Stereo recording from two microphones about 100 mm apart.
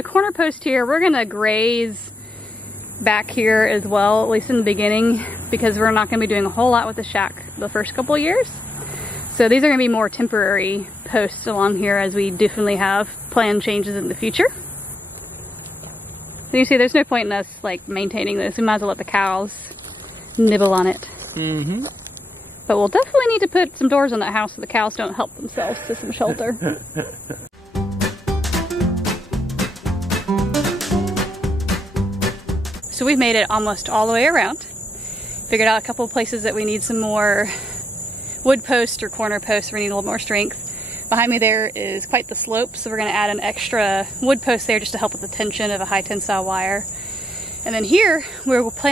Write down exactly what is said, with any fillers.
Corner post here, we're gonna graze back here as well, at least in the beginning, because we're not gonna be doing a whole lot with the shack the first couple of years. So these are gonna be more temporary posts along here as we definitely have plan changes in the future. So you see, there's no point in us like maintaining this. We might as well let the cows nibble on it. Mm-hmm. But we'll definitely need to put some doors on that house so the cows don't help themselves to some shelter. So we've made it almost all the way around. Figured out a couple of places that we need some more wood posts or corner posts where we need a little more strength. Behind me there is quite the slope, so we're going to add an extra wood post there just to help with the tension of a high tensile wire. And then here, we're planning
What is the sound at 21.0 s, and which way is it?
Speech, 20° right (ahead or behind).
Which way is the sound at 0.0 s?
15° left (ahead or behind).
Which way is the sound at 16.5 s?
15° left (ahead or behind).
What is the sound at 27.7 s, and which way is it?
Music, centre (ahead or behind).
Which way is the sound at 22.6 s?
10° left (ahead or behind).